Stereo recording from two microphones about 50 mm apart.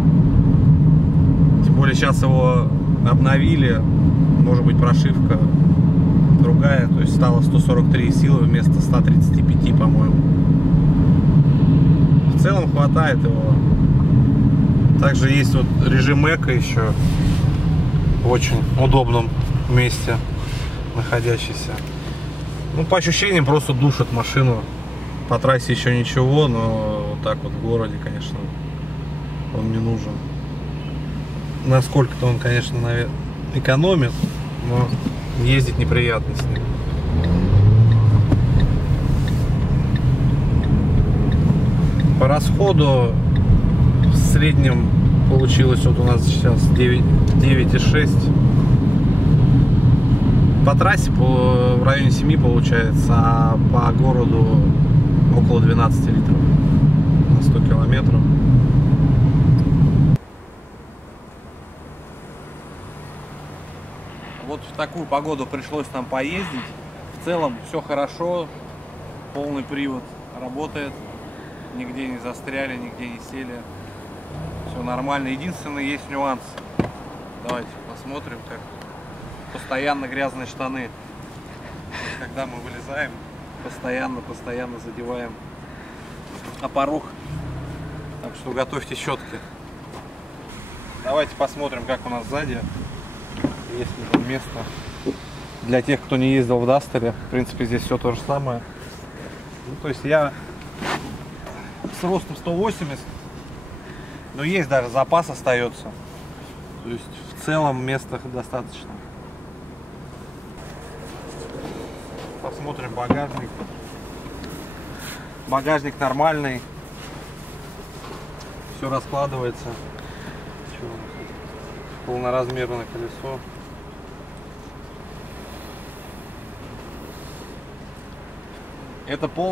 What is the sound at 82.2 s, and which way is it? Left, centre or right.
Speech, centre.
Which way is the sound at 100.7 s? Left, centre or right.
Centre.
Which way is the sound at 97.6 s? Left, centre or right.
Left.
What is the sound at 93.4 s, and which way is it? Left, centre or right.
Boat, right.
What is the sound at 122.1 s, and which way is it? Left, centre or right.
Speech, centre.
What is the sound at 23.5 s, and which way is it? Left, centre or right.
Speech, left.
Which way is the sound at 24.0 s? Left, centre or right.
Centre.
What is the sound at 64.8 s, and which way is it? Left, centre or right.
Speech, centre.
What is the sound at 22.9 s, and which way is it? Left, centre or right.
Speech, left.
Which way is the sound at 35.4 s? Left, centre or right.
Left.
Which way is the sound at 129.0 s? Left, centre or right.
Centre.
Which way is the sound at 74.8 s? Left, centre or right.
Centre.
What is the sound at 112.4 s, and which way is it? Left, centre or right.
Speech, centre.